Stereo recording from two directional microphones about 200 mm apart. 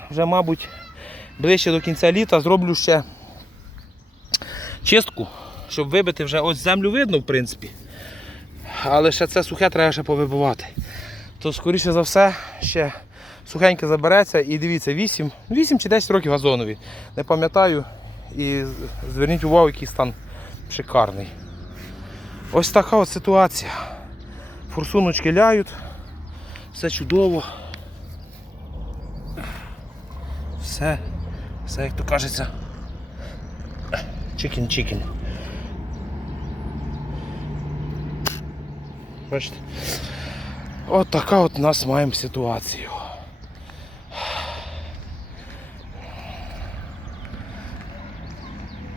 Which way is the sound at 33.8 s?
Centre (ahead or behind).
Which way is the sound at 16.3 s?
5° left (ahead or behind).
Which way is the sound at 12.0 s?
Centre (ahead or behind).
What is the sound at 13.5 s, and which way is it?
Speech, 5° left (ahead or behind).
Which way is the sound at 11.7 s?
10° left (ahead or behind).